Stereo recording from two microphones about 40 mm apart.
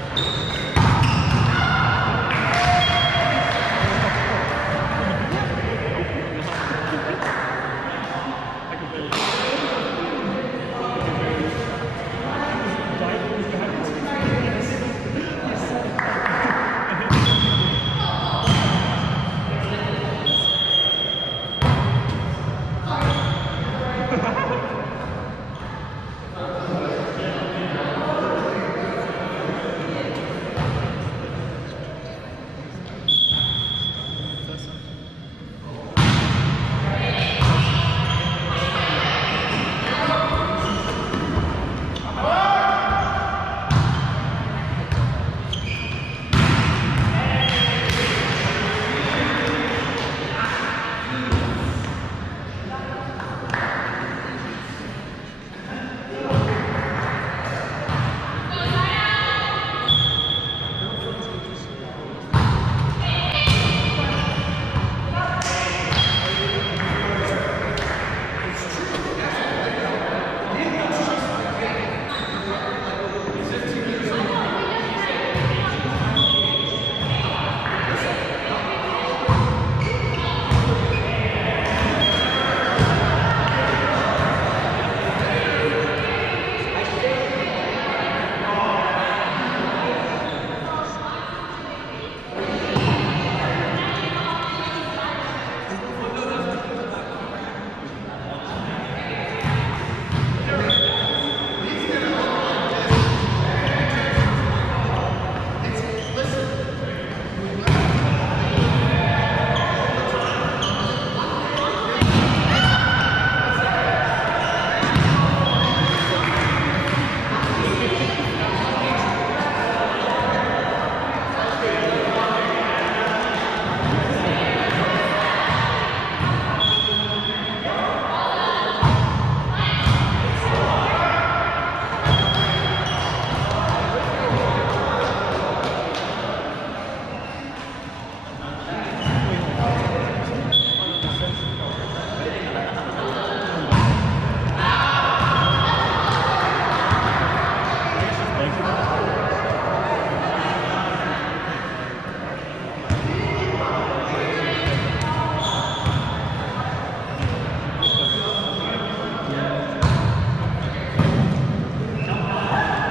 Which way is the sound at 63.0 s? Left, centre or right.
Centre.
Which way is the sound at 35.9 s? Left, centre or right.
Left.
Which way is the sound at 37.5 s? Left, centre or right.
Centre.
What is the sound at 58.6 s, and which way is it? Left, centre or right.
Basketball bounce, centre.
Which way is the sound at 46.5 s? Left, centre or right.
Centre.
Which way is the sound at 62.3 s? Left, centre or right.
Left.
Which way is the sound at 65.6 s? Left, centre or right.
Left.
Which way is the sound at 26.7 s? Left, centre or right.
Left.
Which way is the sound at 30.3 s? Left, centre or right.
Left.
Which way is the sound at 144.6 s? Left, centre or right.
Centre.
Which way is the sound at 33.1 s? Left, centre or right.
Centre.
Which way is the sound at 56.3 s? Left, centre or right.
Left.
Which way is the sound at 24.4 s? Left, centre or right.
Centre.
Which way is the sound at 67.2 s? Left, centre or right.
Left.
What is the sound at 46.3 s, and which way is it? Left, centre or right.
Basketball bounce, centre.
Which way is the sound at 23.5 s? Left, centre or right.
Left.